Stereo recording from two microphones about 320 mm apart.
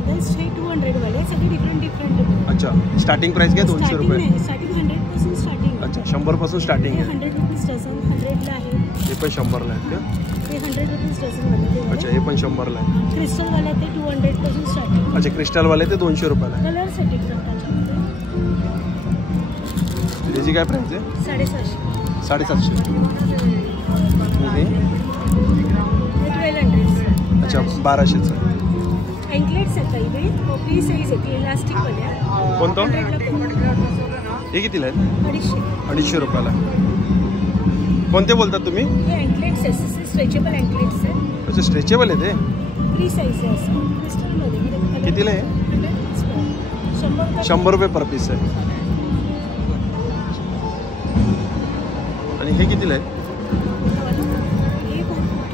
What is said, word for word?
Two hundred वाले सगळे different different. अच्छा स्टार्टिंग प्राइस काय दोनशे रुपये स्टार्टिंग हंड्रेड पासून स्टार्टिंग. अच्छा शंभर पासून स्टार्टिंग आहे. हंड्रेड रुपीज डझन हंड्रेडला आहे. हे पण शंभरला आहे का? ते हंड्रेड रुपीज डझन वाले. अच्छा हे पण शंभरला आहे. क्रिस्टल वाले ते टू हंड्रेड पासून स्टार्टिंग. अच्छा क्रिस्टल वाले ते दोनशे रुपयाला आहे. कलर सेटिंग करतात. त्याची काय प्राइस आहे? साडेसातशे. साडेसातशे. हे ट्वेल्व हंड्रेड. अच्छा बाराशेचं. एंकलेट्स आहेत काही कॉपी साईज आहे इलास्टिक वाल्या. कोणतं? हे कितीला आहे? अडीचशे. अडीचशे रुपयाला. कोणते बोलतात तुम्ही? हे एंकलेट्स आहे स्ट्रेचेबल एंकलेट्स आहे. अच्छा स्ट्रेचेबल आहे ते? फ्री साईज आहे असं क्रिस्टलमध्ये. कितीला आहे? शंभर. शंभर रुपये पर पीस आहे. आणि हे कितीला आहे?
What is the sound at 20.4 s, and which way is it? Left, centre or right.
Speech, centre.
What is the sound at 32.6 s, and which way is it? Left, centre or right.
Speech, centre.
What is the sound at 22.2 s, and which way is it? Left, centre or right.
Speech, centre.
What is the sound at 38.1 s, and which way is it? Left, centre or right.
Speech, centre.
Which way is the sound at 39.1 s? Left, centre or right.
Left.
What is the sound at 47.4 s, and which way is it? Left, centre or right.
Speech, centre.